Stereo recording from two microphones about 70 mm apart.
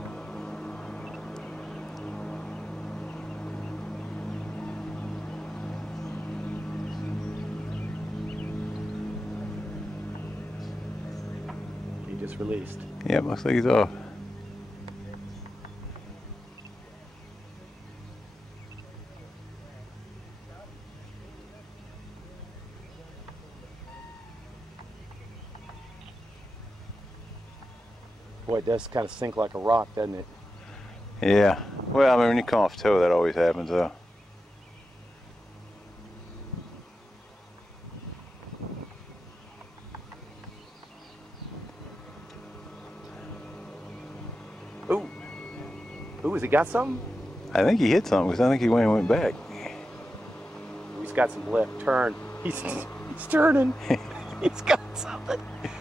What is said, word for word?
He just released. Yeah, looks like he's off. Boy, it does kind of sink like a rock, doesn't it? Yeah. Well, I mean, when you come off tow, that always happens, though. Ooh. Ooh, has he got something? I think he hit something, because I think he went and went back. He's got some left turn. He's, he's turning. He's got something.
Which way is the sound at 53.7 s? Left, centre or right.
Centre.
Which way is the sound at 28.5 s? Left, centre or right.
Right.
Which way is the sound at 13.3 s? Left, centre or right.
Centre.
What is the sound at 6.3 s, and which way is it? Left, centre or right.
Vehicle, centre.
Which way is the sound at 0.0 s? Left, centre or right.
Centre.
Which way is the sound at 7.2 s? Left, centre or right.
Centre.